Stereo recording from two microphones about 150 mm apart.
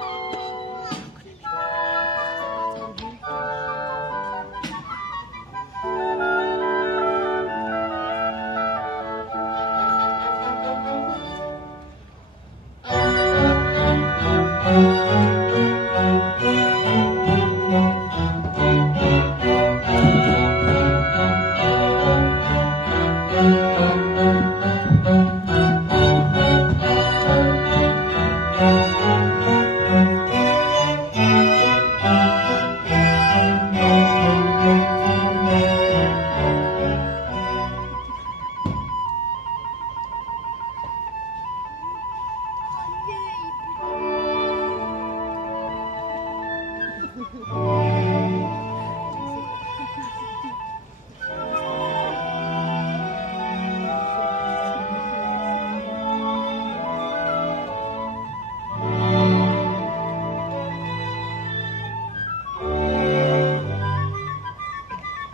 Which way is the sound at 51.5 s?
55° left (ahead or behind).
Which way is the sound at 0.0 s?
35° left (ahead or behind).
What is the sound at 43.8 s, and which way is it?
Music, 55° left (ahead or behind).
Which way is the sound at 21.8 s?
40° left (ahead or behind).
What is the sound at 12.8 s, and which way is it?
Music, 30° left (ahead or behind).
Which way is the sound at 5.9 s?
10° left (ahead or behind).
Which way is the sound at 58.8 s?
45° left (ahead or behind).